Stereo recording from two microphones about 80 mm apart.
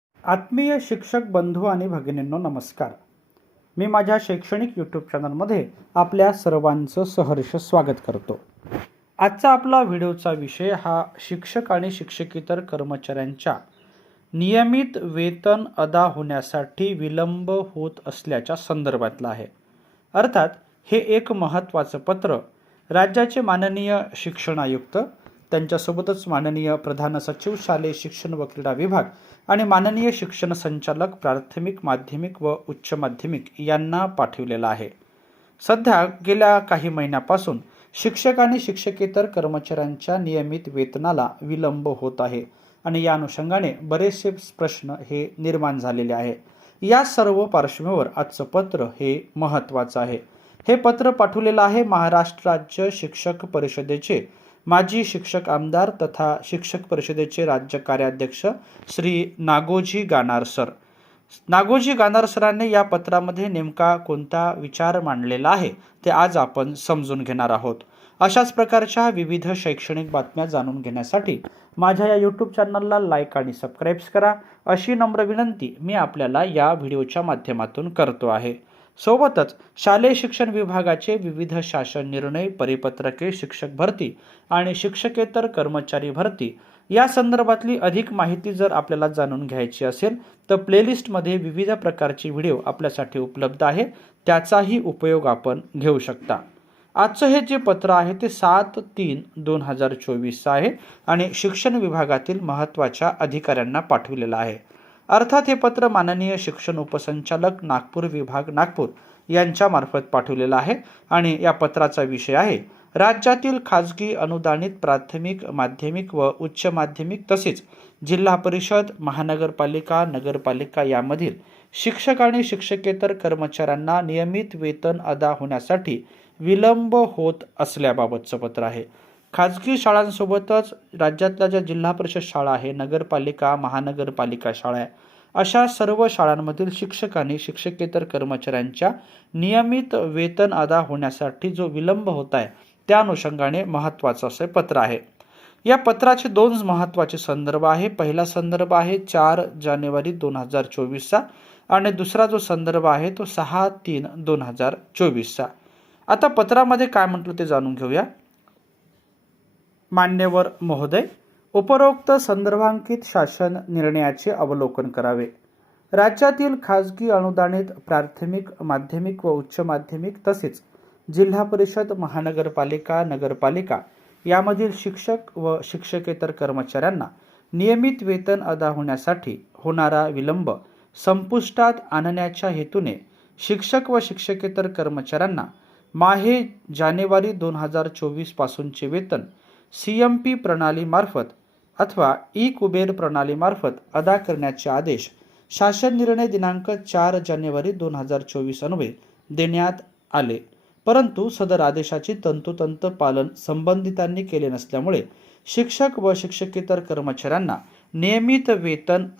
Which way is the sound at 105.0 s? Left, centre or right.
Centre.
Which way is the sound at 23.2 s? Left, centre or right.
Centre.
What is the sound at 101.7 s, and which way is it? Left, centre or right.
Speech, left.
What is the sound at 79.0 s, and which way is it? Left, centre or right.
Speech, left.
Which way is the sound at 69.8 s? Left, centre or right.
Centre.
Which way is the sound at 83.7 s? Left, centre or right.
Left.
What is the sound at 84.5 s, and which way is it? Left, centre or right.
Speech, centre.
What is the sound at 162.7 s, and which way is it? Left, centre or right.
Speech, left.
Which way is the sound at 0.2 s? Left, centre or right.
Left.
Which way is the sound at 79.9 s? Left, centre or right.
Left.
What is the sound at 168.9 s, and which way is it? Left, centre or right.
Speech, left.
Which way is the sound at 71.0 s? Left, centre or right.
Left.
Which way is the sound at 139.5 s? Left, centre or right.
Centre.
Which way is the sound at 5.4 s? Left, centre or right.
Left.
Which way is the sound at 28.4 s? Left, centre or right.
Left.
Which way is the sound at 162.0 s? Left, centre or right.
Left.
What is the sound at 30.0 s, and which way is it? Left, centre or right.
Speech, left.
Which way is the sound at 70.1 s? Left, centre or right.
Left.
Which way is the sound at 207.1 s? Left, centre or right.
Centre.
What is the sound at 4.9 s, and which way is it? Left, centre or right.
Speech, left.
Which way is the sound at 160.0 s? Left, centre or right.
Left.